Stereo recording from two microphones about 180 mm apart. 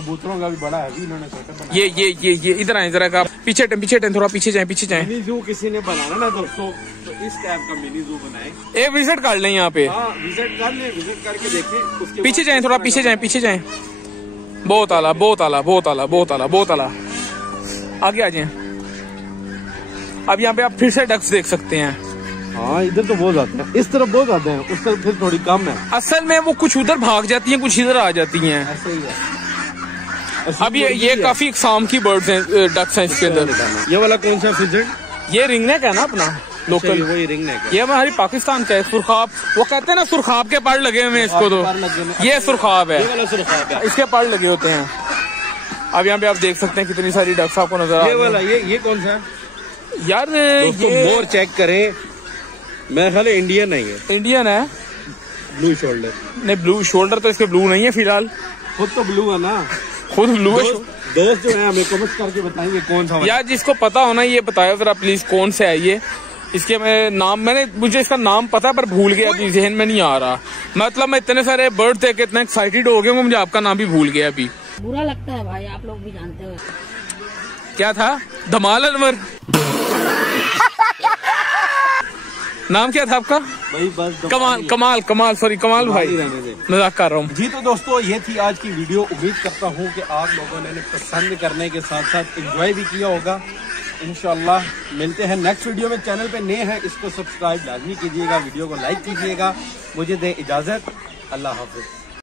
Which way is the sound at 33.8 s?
55° right (ahead or behind).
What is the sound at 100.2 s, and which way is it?
Speech, 15° right (ahead or behind).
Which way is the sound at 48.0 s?
75° right (ahead or behind).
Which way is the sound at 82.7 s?
Centre (ahead or behind).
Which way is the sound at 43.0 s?
55° right (ahead or behind).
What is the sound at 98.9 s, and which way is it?
Speech, centre (ahead or behind).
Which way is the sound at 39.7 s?
25° right (ahead or behind).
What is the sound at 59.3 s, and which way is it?
Speech, 40° right (ahead or behind).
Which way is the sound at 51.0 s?
85° right.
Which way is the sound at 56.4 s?
10° right (ahead or behind).